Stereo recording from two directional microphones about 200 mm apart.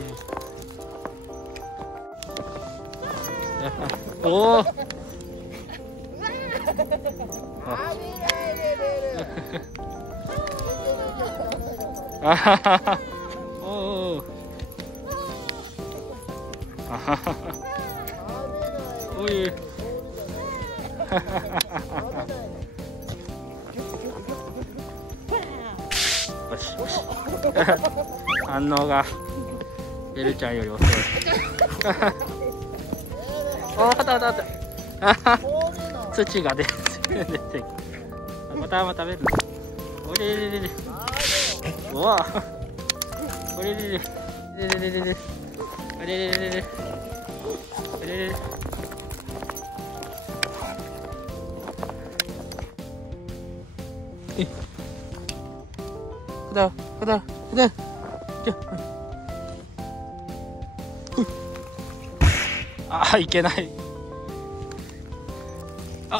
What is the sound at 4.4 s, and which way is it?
Speech, 5° right (ahead or behind).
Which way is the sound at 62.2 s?
15° left (ahead or behind).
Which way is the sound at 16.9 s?
Centre (ahead or behind).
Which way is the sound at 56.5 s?
15° right (ahead or behind).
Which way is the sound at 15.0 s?
25° right (ahead or behind).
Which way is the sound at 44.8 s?
15° left (ahead or behind).